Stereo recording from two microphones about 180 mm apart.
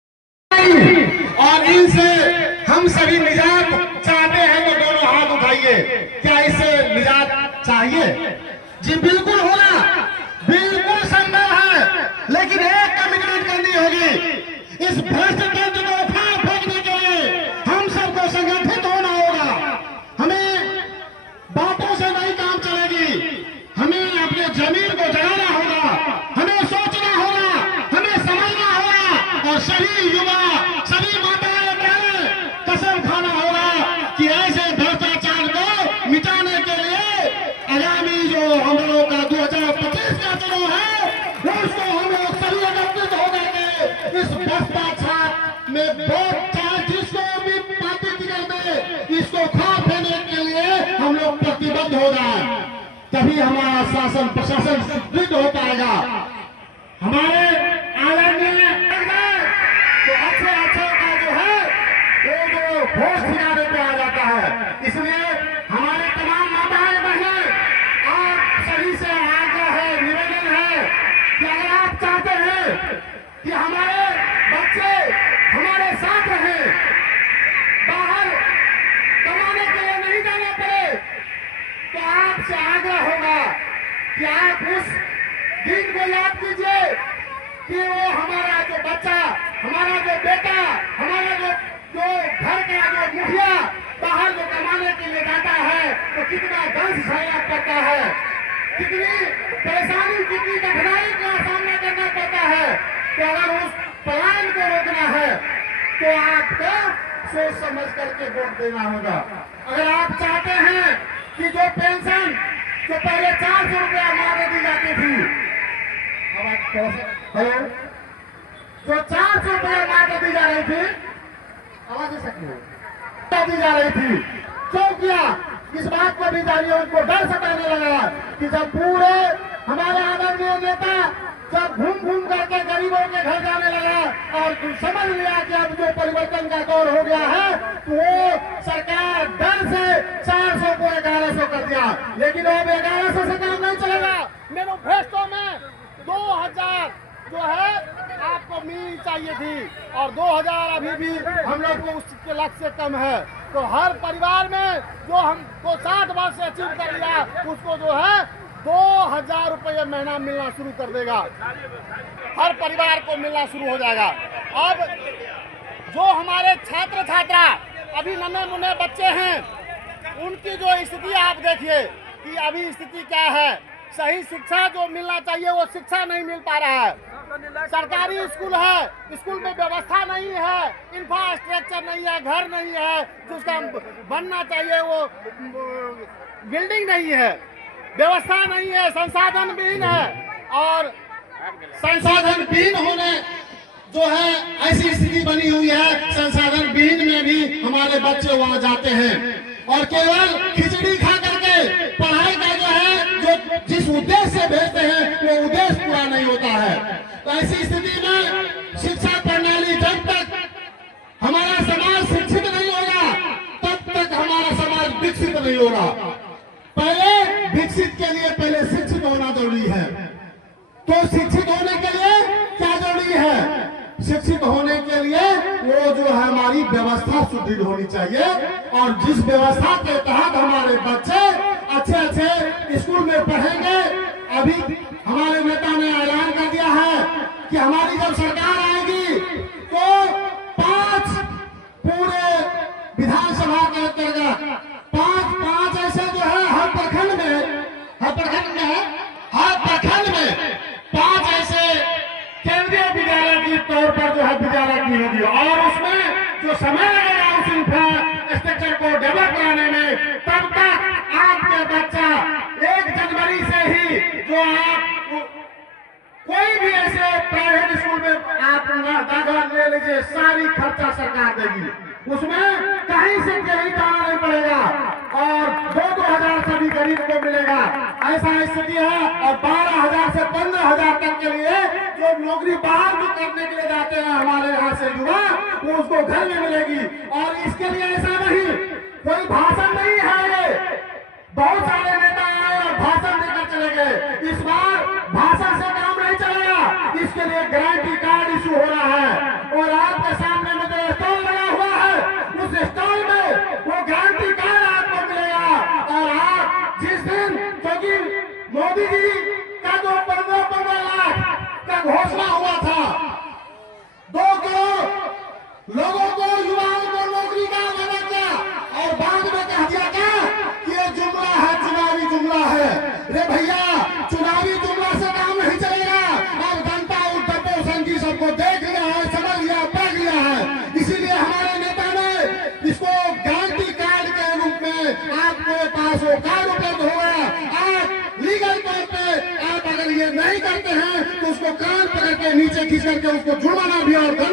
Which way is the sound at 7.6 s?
40° left (ahead or behind).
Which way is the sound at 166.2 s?
50° right (ahead or behind).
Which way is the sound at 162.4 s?
45° right (ahead or behind).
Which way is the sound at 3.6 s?
45° left (ahead or behind).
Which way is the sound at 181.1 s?
40° right (ahead or behind).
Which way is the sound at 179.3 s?
25° right (ahead or behind).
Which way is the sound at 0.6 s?
30° left (ahead or behind).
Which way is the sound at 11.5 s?
20° right (ahead or behind).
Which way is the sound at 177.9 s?
40° right (ahead or behind).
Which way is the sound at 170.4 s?
40° right (ahead or behind).